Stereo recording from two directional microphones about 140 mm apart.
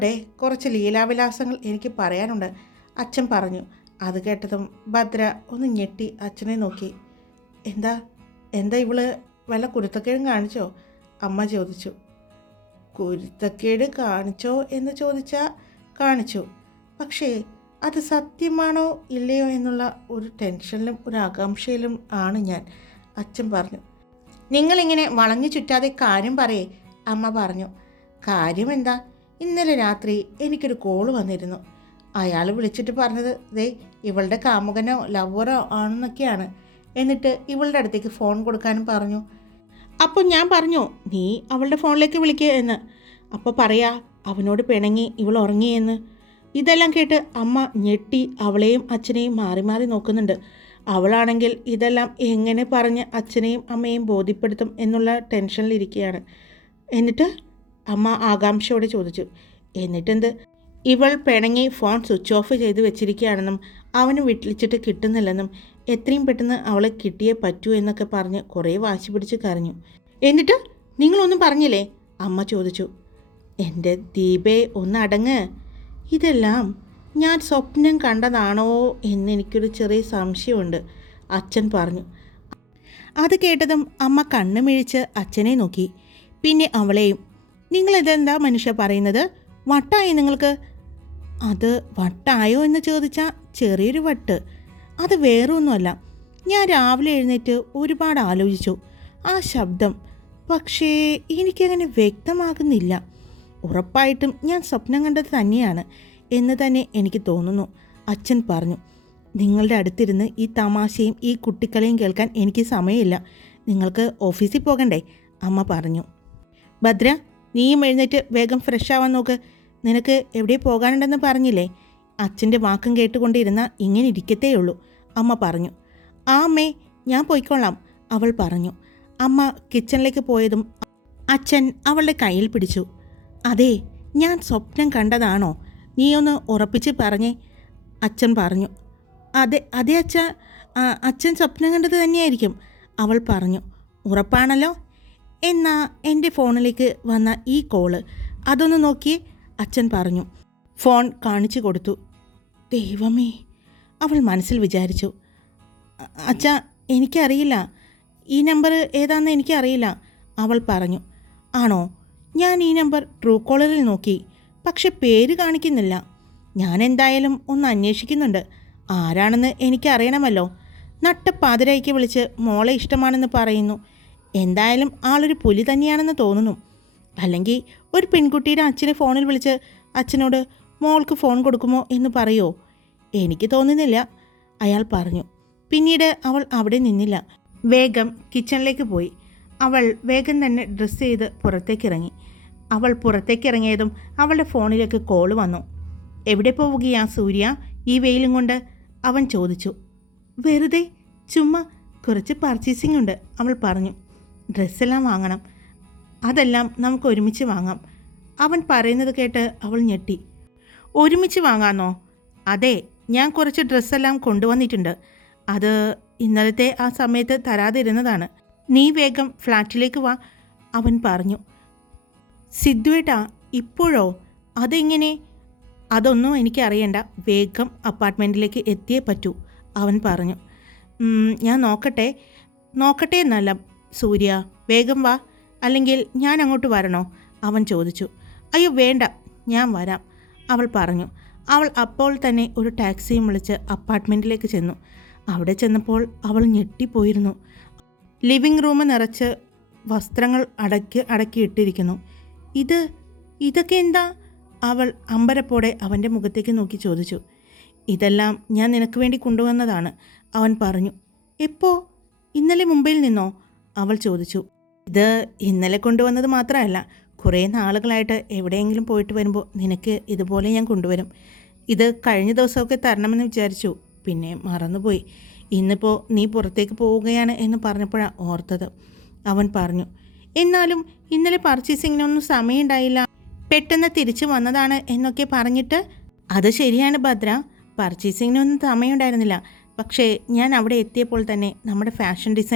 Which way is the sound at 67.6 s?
60° left (ahead or behind).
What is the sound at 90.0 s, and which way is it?
A woman's voice, 50° left (ahead or behind).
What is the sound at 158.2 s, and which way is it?
A woman's voice, 50° left (ahead or behind).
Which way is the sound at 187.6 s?
70° left (ahead or behind).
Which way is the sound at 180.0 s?
50° left (ahead or behind).